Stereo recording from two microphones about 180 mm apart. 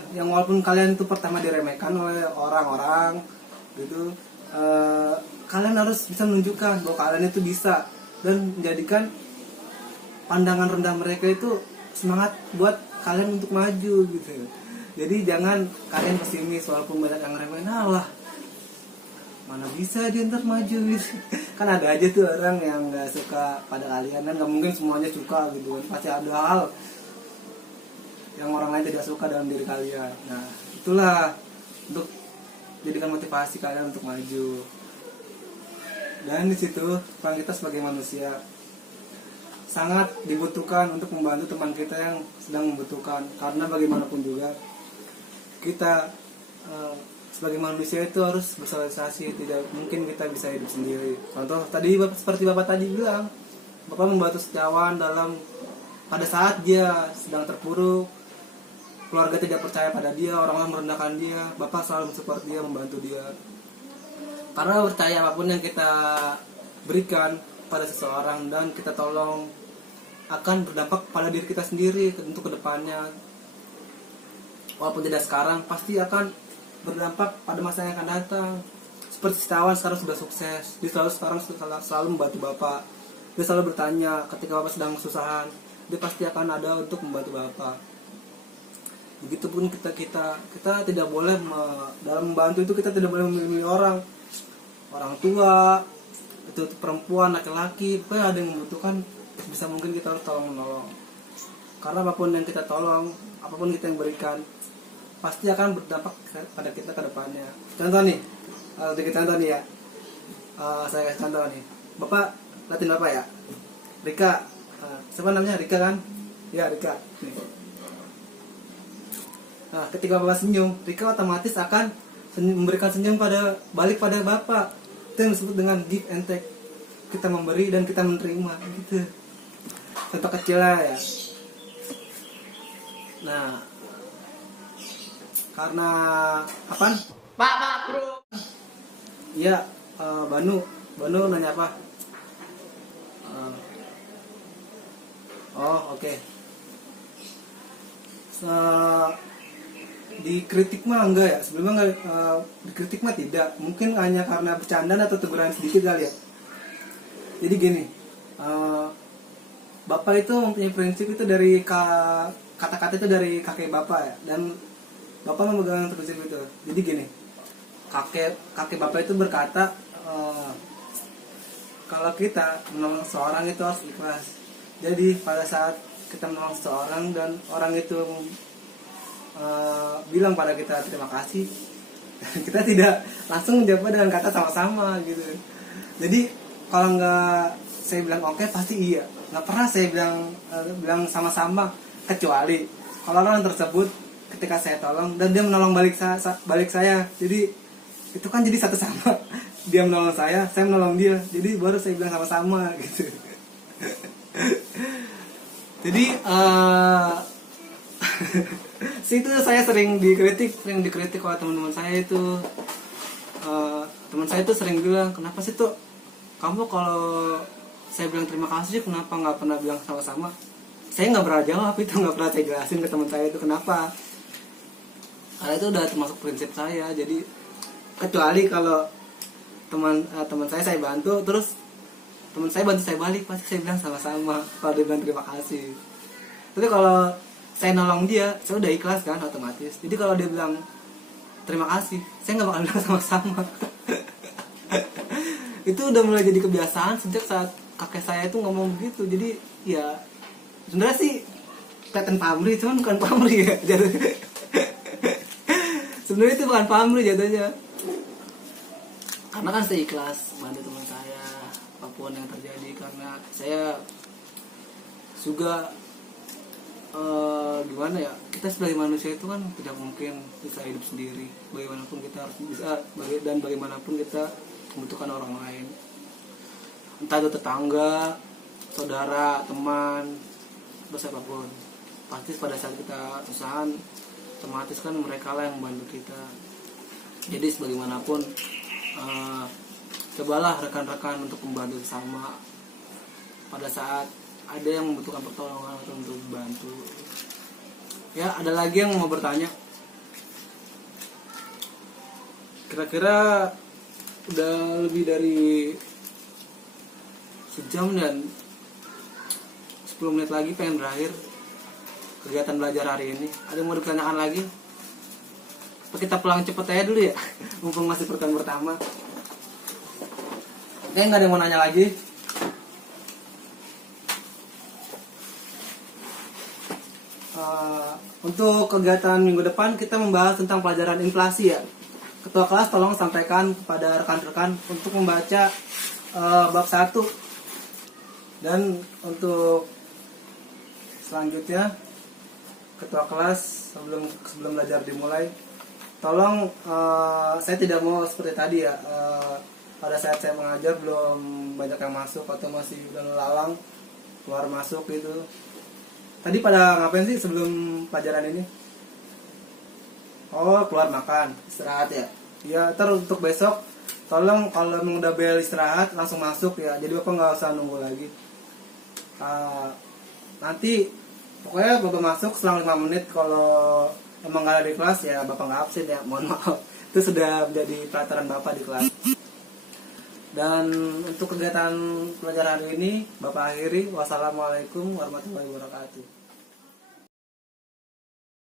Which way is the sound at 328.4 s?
15° right (ahead or behind).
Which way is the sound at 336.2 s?
15° right (ahead or behind).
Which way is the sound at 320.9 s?
15° right (ahead or behind).